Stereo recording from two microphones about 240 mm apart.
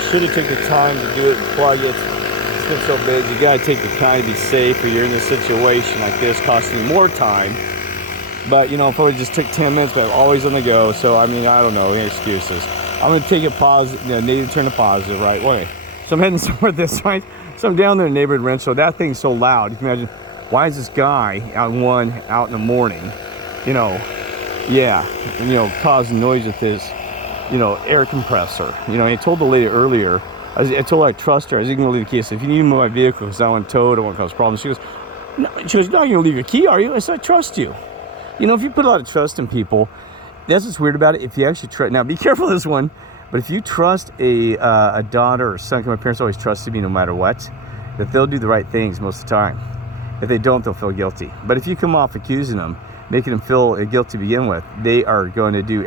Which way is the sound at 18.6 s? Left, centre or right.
Centre.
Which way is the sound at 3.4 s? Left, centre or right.
Right.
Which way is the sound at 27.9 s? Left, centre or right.
Right.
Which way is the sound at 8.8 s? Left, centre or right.
Right.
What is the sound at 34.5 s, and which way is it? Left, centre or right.
Speech, right.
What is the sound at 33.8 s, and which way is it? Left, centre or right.
Speech, right.